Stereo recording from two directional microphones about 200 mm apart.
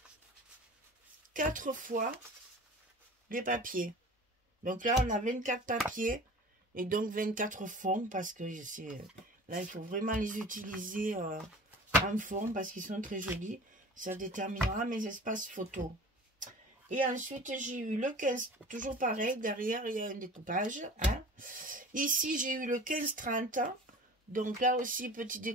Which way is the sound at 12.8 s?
40° right (ahead or behind).